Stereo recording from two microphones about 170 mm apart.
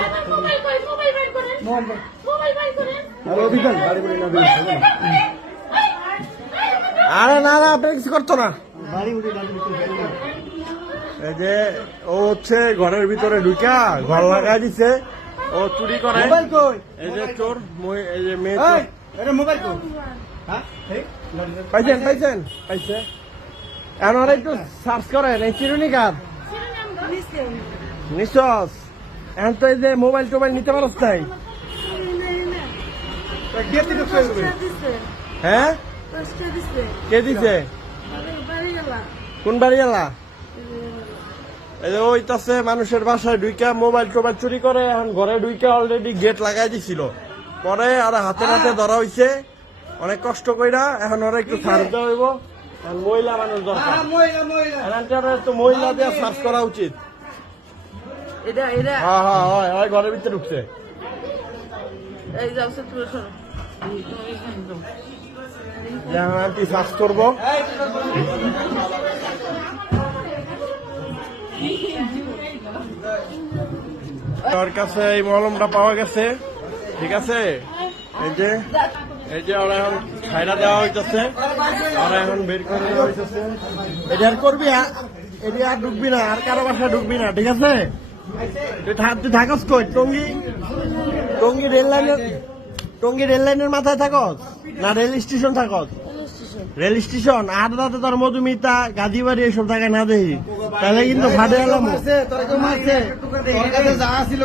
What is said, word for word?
mobile কই mobile বের করেন মোবাইল বের করেন আরে অভিযান গাড়ি করে না আরে না না আপনি কিছু করতো না গাড়ি উড়ে গাড়ি এই যে ও হচ্ছে ঘরের ভিতরে ঢুকা ঘর লাগাই দিছে ও চুরি করে মোবাইল কই এই যে চোর এই যে মেয়ে এই আরে মোবাইল কই হ্যাঁ এই পাইছেন পাইছেন পাইছে এখন একটু সার্চ করেন এই চিরুনি কার নিশ্চয় এখন তো এই যে মোবাইল টোবাইল নিতে পারছ নাই হ্যাঁ কে দিছে কোন বাড়ি এলা এই যে ওইটাছে মানুষের বাসায় ঢুইকা মোবাইল টোবাইল চুরি করে এখন ঘরে ঢুইকা অলরেডি গেট লাগাই দিছিল পরে আর হাতে হাতে ধরা হইছে অনেক কষ্ট কইরা এখন ওরা একটু ছাড়তে হইব মহিলা মানুষ দরকার তো মহিলা দিয়ে সার্চ করা উচিত হ্যাঁ হ্যাঁ হয় ঘরের ভিতরে ঢুকছে আন্টি সার্চ করবো ওর কাছে এই মলমটা পাওয়া গেছে ঠিক আছে এই যে এই যে ওরা এখন ছাইরা দেওয়া হইতেছে ওরা এখন বের করে দেওয়া হইতেছে এটা আর করবি এটা আর ঢুকবি না আর কারো বাসায় ঢুকবি না ঠিক আছে তুই থাকস কই টঙ্গি টঙ্গি রেল লাইনের টঙ্গি রেল লাইনের মাথায় থাকস না রেল স্টেশন থাকস রেল স্টেশন আর রাতে তোর মধুমিতা গাজীবাড়ি এইসব জায়গায় না দেখি তাহলে কিন্তু ফাটে এলাম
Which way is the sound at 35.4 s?
Centre (ahead or behind).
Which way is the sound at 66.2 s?
25° right (ahead or behind).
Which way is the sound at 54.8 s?
Centre (ahead or behind).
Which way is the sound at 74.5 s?
10° right (ahead or behind).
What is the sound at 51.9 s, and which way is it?
A man's voice, centre (ahead or behind).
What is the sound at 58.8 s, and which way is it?
A man's voice, centre (ahead or behind).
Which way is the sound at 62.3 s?
Centre (ahead or behind).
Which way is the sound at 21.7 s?
10° right (ahead or behind).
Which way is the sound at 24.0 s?
Centre (ahead or behind).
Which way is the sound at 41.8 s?
Centre (ahead or behind).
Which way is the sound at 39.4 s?
5° left (ahead or behind).